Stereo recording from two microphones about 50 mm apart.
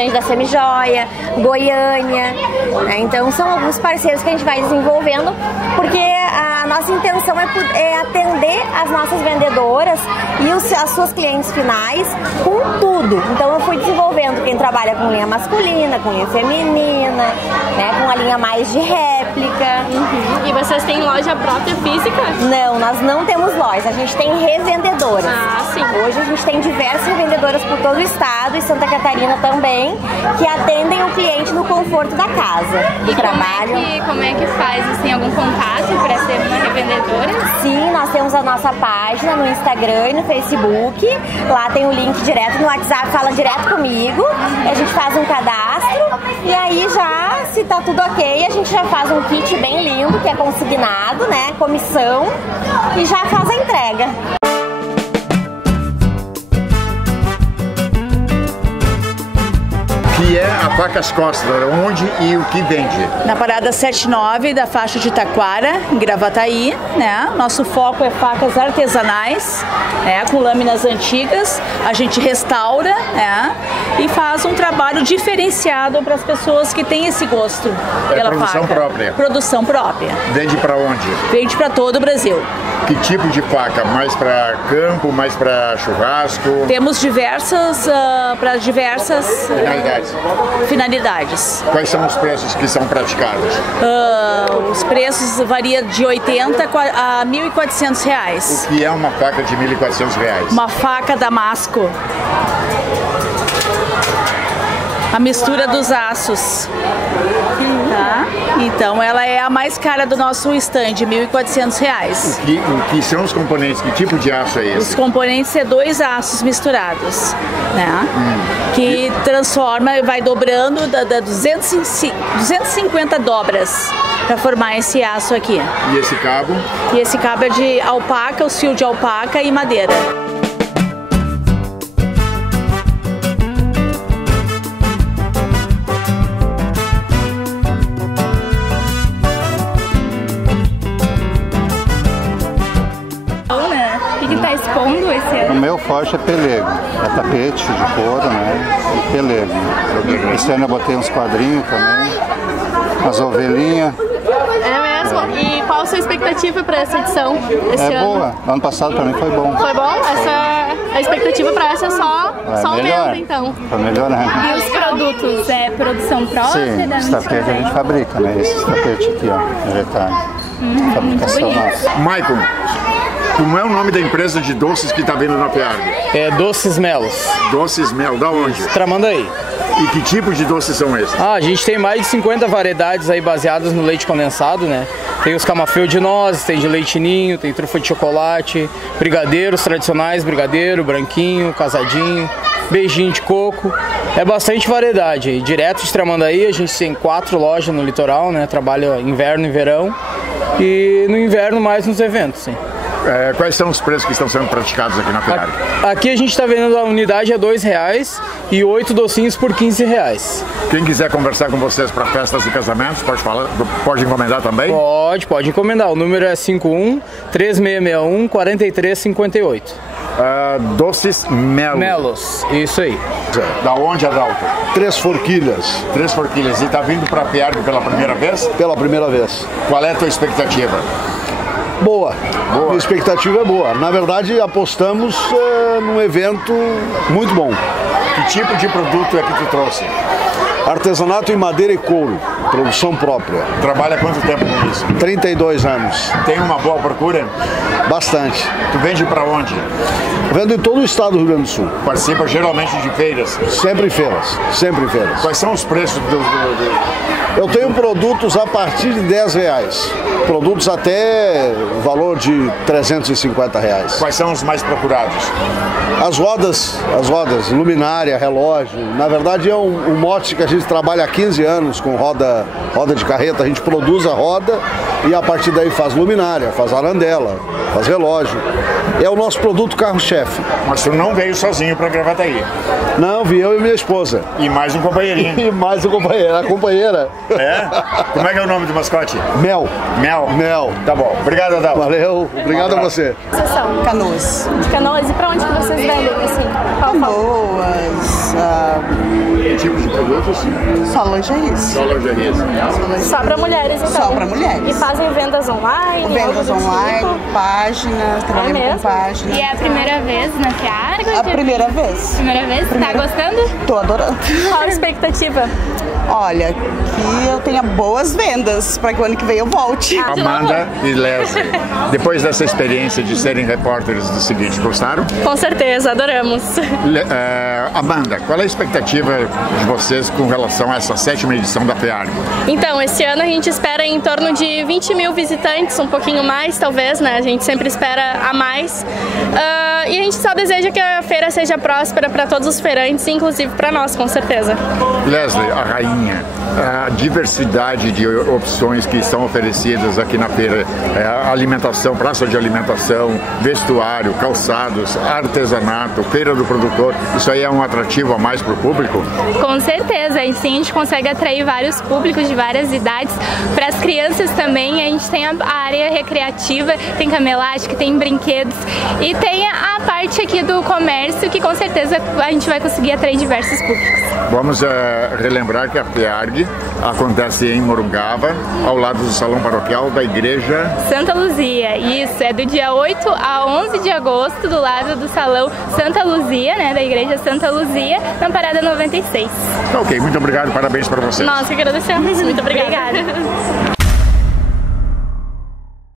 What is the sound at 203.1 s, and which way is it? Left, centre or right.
Speech, left.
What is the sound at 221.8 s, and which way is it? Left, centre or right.
A man's voice, right.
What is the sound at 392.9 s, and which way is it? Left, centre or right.
Speech, left.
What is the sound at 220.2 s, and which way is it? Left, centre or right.
Speech, left.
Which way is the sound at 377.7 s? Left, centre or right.
Left.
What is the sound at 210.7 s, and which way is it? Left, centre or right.
Speech, left.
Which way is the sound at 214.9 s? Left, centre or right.
Centre.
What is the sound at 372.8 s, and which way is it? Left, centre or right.
A woman's voice, centre.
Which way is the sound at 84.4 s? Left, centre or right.
Left.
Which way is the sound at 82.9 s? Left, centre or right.
Centre.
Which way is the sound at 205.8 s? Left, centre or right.
Centre.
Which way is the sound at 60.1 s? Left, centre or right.
Centre.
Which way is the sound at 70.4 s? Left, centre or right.
Centre.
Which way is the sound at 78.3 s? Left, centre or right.
Centre.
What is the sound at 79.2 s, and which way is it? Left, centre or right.
A woman's voice, centre.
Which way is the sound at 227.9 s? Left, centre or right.
Centre.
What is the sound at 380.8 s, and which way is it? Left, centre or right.
A woman's voice, right.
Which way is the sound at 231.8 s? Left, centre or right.
Centre.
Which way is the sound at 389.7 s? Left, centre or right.
Left.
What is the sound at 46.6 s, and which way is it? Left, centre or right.
A woman's voice, left.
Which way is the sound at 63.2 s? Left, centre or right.
Centre.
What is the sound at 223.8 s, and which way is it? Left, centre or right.
Speech, centre.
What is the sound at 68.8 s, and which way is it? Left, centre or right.
Speech, centre.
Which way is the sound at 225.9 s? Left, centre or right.
Left.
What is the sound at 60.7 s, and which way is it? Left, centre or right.
Speech, centre.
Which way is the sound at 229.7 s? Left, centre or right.
Centre.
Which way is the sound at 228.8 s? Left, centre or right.
Left.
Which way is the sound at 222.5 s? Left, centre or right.
Centre.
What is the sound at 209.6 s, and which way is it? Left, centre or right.
Speech, centre.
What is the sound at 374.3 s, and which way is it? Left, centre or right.
Speech, left.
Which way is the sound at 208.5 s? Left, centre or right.
Centre.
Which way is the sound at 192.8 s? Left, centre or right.
Centre.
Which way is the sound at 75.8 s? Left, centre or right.
Left.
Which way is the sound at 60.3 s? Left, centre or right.
Centre.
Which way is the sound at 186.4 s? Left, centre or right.
Centre.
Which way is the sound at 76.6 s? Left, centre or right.
Centre.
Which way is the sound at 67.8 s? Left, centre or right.
Left.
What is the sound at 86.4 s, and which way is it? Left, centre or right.
Speech, centre.